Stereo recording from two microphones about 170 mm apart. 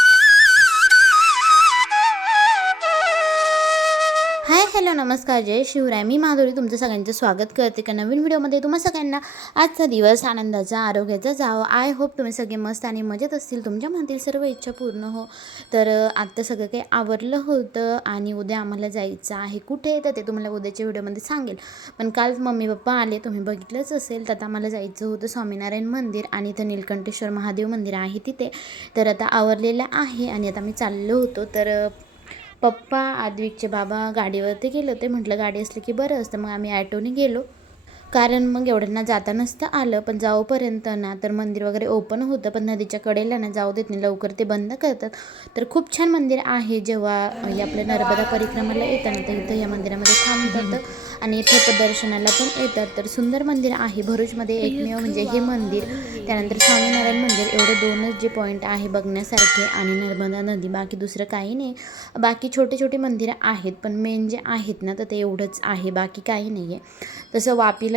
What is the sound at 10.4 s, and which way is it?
Speech, 25° right (ahead or behind).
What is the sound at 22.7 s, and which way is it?
A woman's voice, 30° right (ahead or behind).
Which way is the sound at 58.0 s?
25° right (ahead or behind).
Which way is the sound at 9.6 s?
35° right (ahead or behind).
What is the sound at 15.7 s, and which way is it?
Speech, 30° right (ahead or behind).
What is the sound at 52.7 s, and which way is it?
A woman's voice, 25° right (ahead or behind).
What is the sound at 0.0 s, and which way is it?
Music, centre (ahead or behind).